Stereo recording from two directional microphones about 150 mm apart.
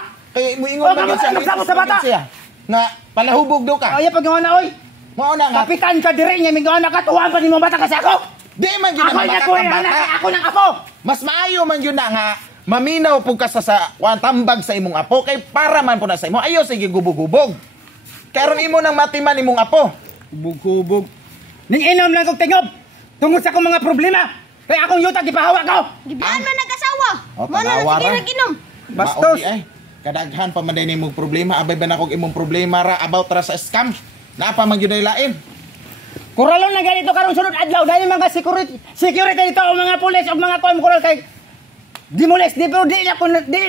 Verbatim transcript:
Kay mo ingon man sa sama sa bata. Na palahubog do ka. Ay paggawa na oy. Mao na nga. Kapitan ka diri nya mingaw na katuwan pa nimo bata kasi ako. Di man gyud ang bata ka bata. Ako nang apo. Mas maayo man gyud na nga maminaw pug ka sa wan tambag sa imong apo kay para man po na sa imo. Ayo sige gubog-gubog. Karon imo nang matiman imong apo. Gubog-gubog. Ning inom lang kog tingob. Tungod sa akong mga problema. Kay akong yuta gipahawa ko. Gibian man nag-asawa. Mo na sige nag-inom. Bastos. Kadaghan pa man din imong problema. Abay ba na kog imong problema ra about ra sa scam. Napa man gyud lain. Kuralon na ganito karong sunod adlaw dahil mga security security dito o mga pulis o mga kural kay di molest di pero di na kun di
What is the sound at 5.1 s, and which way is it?
A man's voice, 30° right (ahead or behind).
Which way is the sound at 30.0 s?
40° right (ahead or behind).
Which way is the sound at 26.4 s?
5° left (ahead or behind).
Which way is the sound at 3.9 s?
30° left (ahead or behind).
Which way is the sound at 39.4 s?
35° left (ahead or behind).